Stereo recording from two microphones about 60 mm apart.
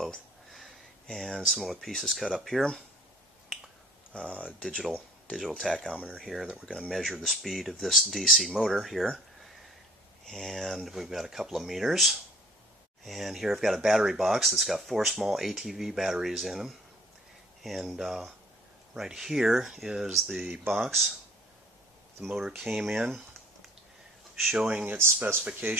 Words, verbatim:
both. And similar pieces cut up here. Uh, digital digital tachometer here that we're going to measure the speed of this D C motor here. And we've got a couple of meters. And here I've got a battery box that's got four small A T V batteries in them. And uh, right here is the box the motor came in, showing its specifications.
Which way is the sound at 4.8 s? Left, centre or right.
Centre.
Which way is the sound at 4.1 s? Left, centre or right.
Centre.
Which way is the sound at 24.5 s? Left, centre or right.
Centre.